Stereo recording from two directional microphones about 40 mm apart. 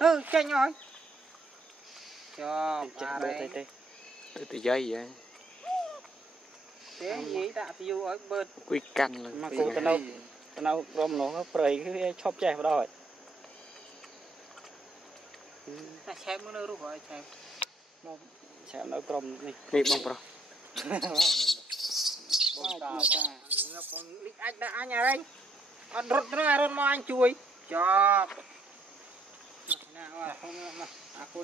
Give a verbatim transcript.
Ừ, chanh rồi. Cho ba đây. Từ dây vậy. Thế gì đã tiêu ở bớt. Quy canh là. Mà cô tao đâu, tao đâu rôm nó prey cái chóp chè vào đó. Ta xem nó đâu rồi xem. Nó xem nó crom này. Đi bông pro. Bông ta. Anh đã anh nhà đây. Anh rút nó ra rút mà anh chui. Cho. Nah, wah, aku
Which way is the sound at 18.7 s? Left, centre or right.
Centre.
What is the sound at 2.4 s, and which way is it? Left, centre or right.
Speech, centre.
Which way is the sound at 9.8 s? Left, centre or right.
Right.